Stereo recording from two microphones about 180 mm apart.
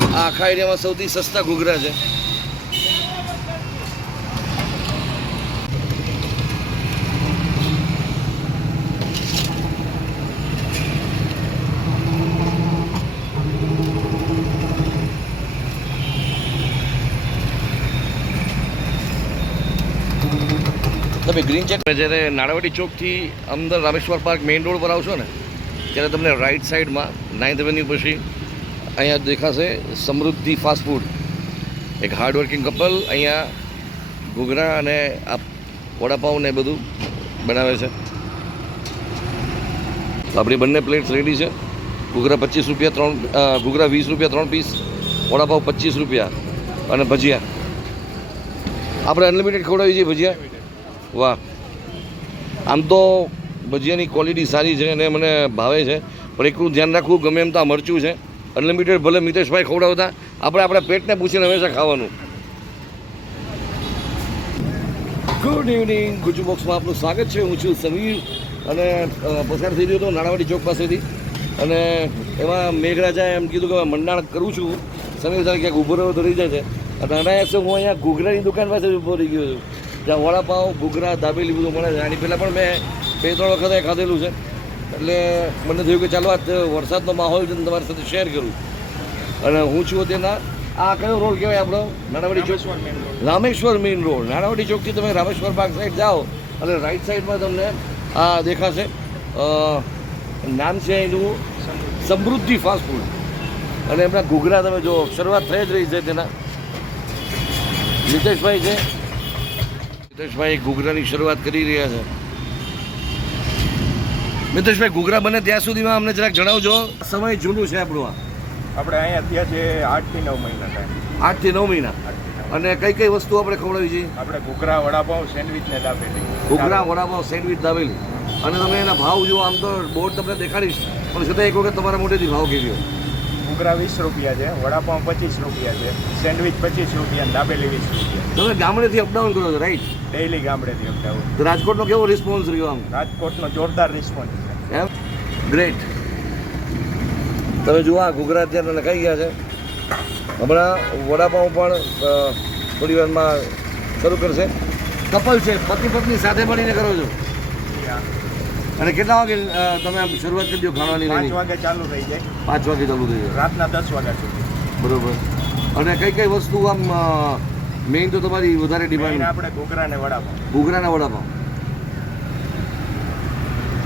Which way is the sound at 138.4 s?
10° left (ahead or behind).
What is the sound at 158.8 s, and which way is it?
Speech, 10° left (ahead or behind).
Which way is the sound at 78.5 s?
45° left (ahead or behind).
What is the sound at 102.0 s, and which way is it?
Speech, centre (ahead or behind).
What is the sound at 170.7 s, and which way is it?
Speech, 20° left (ahead or behind).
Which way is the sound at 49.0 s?
20° left (ahead or behind).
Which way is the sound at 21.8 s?
5° left (ahead or behind).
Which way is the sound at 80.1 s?
5° left (ahead or behind).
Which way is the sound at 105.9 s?
30° left (ahead or behind).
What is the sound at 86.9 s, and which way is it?
Speech, centre (ahead or behind).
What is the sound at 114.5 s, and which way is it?
Speech, 5° left (ahead or behind).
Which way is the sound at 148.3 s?
5° left (ahead or behind).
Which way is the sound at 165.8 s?
15° left (ahead or behind).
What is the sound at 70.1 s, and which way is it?
Speech, centre (ahead or behind).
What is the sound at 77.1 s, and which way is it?
Speech, 5° left (ahead or behind).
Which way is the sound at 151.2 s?
10° left (ahead or behind).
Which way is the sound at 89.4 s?
5° left (ahead or behind).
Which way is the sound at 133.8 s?
15° left (ahead or behind).